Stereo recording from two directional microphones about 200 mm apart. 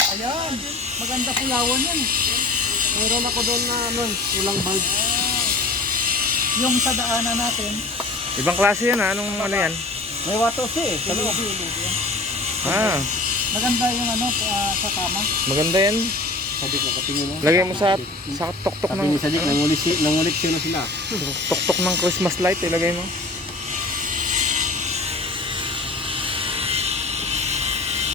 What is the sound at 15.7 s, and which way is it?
Speech, 20° right (ahead or behind).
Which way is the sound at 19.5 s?
15° left (ahead or behind).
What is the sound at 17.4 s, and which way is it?
Speech, 15° right (ahead or behind).